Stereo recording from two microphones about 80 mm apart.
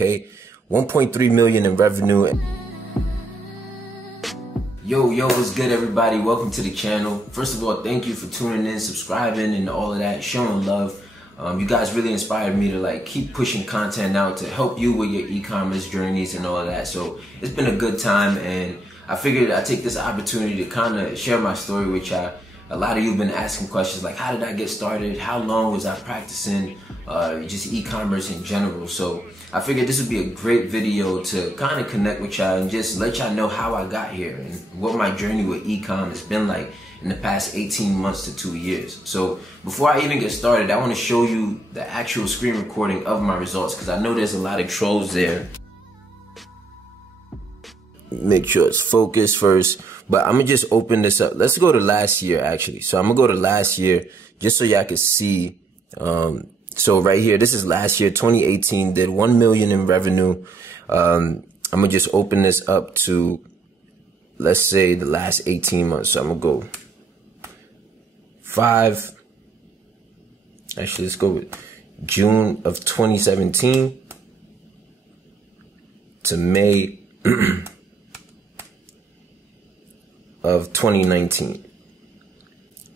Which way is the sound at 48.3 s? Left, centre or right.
Right.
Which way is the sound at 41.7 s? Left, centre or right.
Centre.